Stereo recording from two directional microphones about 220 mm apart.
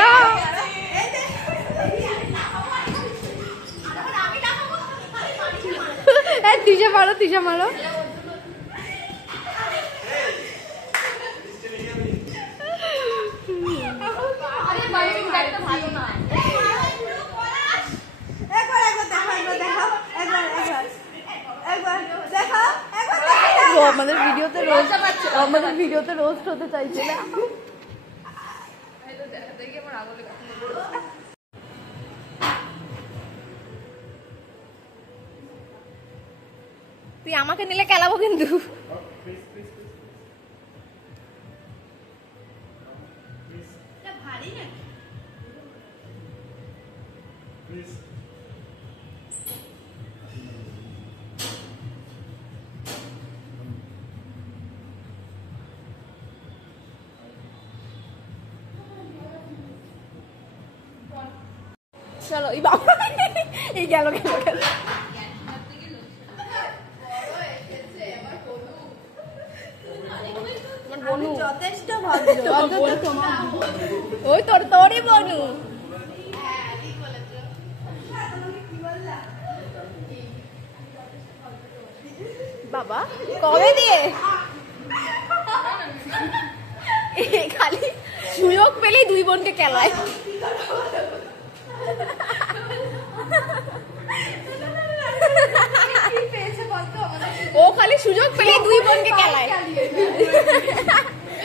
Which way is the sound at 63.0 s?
5° left (ahead or behind).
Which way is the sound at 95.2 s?
15° left (ahead or behind).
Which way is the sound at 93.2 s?
15° left (ahead or behind).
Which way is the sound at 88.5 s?
25° left (ahead or behind).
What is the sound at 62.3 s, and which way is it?
Speech, 15° left (ahead or behind).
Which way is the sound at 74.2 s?
30° left (ahead or behind).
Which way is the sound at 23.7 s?
10° left (ahead or behind).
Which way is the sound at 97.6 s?
45° left (ahead or behind).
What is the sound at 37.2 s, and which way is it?
A woman's voice, 10° left (ahead or behind).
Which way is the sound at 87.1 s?
5° left (ahead or behind).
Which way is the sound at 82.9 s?
15° left (ahead or behind).